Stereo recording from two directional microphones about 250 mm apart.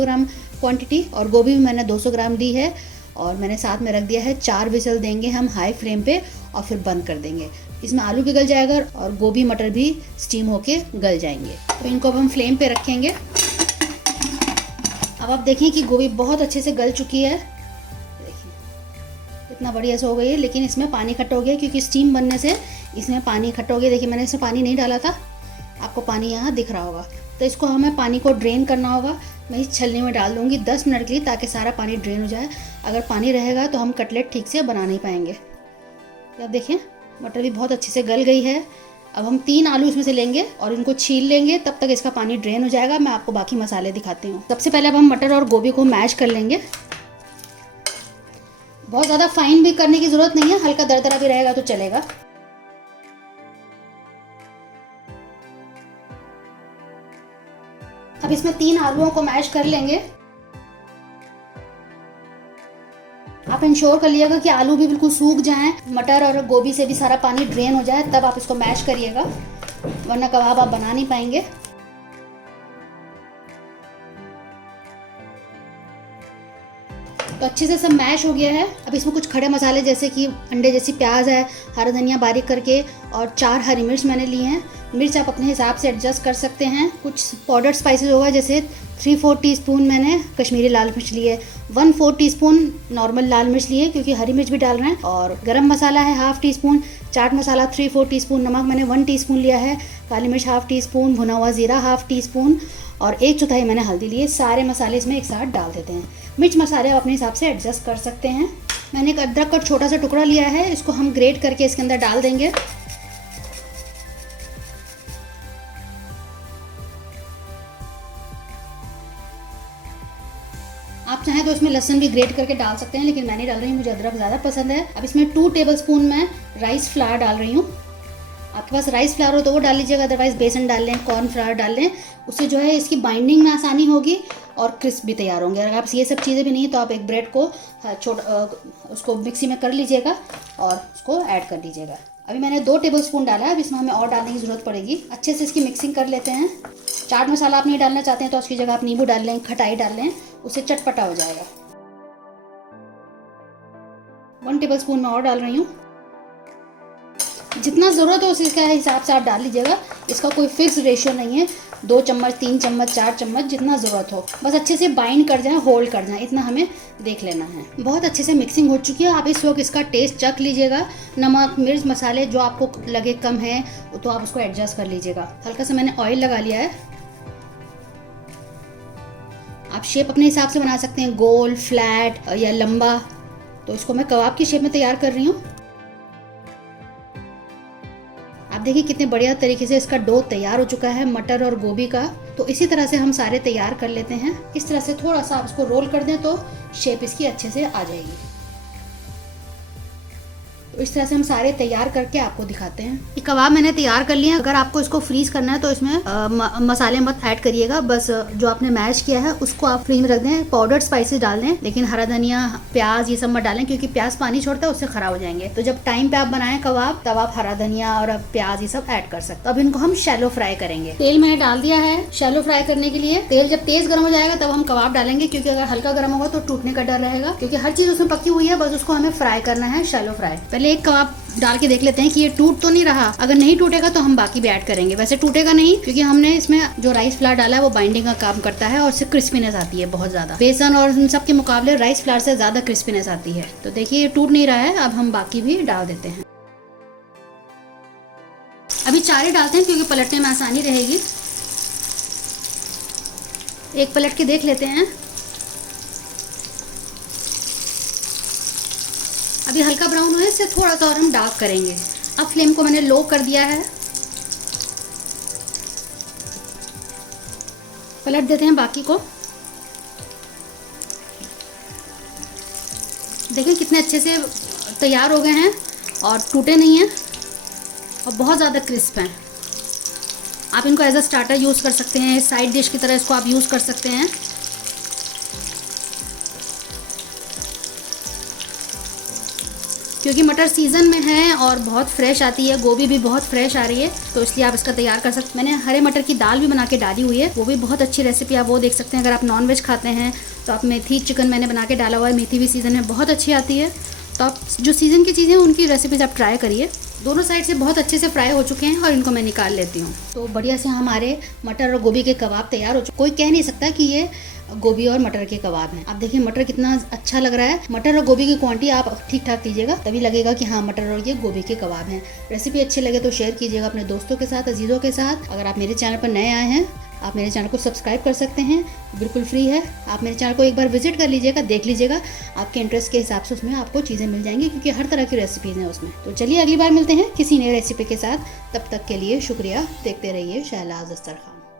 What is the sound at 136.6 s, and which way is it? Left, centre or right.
A woman's voice, right.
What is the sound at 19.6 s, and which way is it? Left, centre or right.
A woman's voice, right.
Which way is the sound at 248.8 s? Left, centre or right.
Left.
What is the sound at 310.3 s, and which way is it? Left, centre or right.
A woman's voice, centre.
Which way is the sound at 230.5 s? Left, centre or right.
Right.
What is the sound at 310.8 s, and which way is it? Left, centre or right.
A woman's voice, right.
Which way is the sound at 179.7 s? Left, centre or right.
Right.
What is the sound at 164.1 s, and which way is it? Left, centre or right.
Speech, right.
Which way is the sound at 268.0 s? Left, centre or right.
Left.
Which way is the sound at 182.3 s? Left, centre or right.
Right.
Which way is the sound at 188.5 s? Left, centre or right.
Right.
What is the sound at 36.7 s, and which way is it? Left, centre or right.
A woman's voice, right.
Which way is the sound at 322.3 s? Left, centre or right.
Right.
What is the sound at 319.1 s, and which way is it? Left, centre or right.
A woman's voice, right.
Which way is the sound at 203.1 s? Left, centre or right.
Centre.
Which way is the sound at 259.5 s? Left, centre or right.
Left.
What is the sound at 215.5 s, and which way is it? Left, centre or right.
A woman's voice, centre.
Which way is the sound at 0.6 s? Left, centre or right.
Right.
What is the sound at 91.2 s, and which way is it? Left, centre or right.
Speech, right.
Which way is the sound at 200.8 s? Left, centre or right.
Right.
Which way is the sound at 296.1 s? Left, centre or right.
Left.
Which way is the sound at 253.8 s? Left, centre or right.
Left.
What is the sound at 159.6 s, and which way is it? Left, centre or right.
Speech, right.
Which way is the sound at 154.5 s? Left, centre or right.
Right.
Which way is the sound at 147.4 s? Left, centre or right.
Right.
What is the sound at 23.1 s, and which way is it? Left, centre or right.
A woman's voice, right.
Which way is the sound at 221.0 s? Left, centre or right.
Left.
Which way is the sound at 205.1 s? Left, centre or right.
Centre.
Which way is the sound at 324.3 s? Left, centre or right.
Right.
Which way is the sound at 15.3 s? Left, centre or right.
Right.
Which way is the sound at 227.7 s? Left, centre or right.
Centre.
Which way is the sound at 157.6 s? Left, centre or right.
Right.